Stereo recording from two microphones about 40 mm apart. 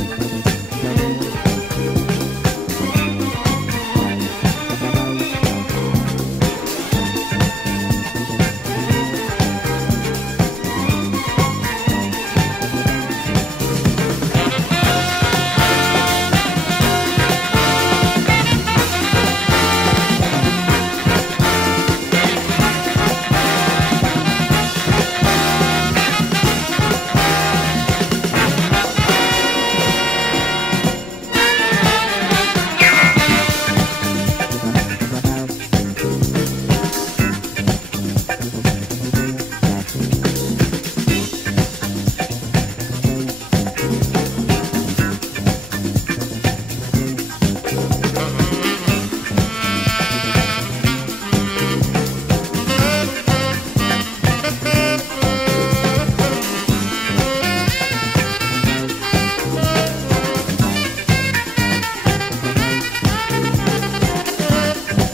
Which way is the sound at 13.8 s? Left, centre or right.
Centre.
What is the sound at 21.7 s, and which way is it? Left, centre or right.
Music, centre.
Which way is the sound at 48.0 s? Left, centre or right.
Centre.